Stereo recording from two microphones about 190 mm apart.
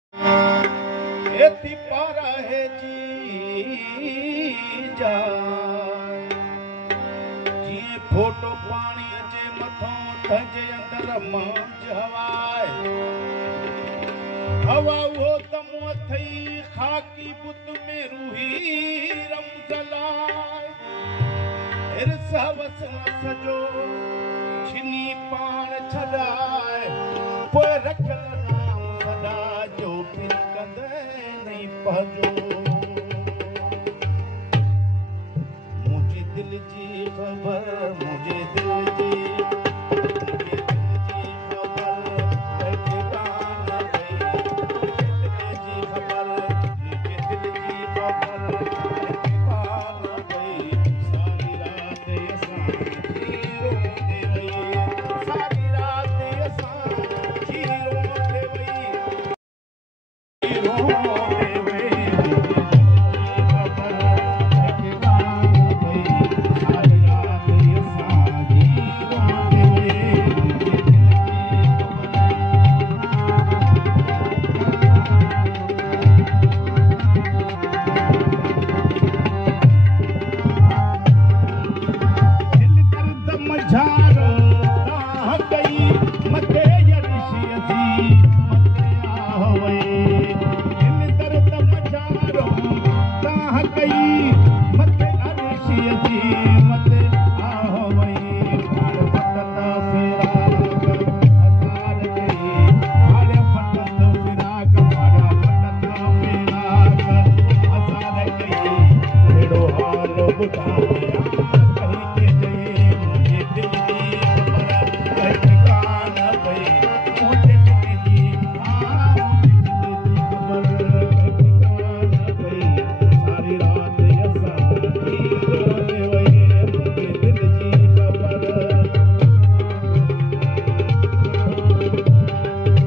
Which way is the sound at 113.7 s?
40° right (ahead or behind).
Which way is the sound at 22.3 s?
35° right (ahead or behind).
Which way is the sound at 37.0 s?
35° right (ahead or behind).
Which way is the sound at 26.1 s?
45° right (ahead or behind).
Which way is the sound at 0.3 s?
40° right (ahead or behind).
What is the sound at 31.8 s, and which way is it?
Music, 45° right (ahead or behind).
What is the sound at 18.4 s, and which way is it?
Music, 35° right (ahead or behind).